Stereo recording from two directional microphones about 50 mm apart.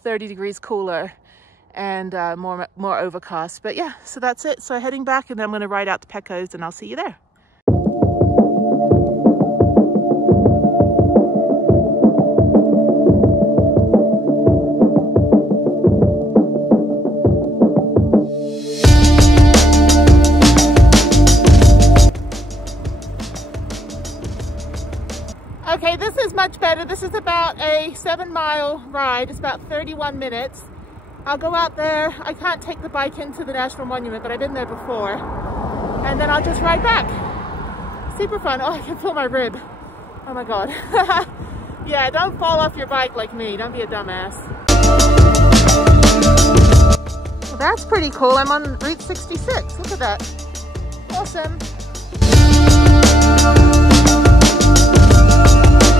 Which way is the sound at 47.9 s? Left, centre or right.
Right.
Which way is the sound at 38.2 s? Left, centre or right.
Left.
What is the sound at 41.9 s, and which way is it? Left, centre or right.
Speech, left.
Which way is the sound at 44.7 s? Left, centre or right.
Centre.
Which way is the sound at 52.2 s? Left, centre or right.
Centre.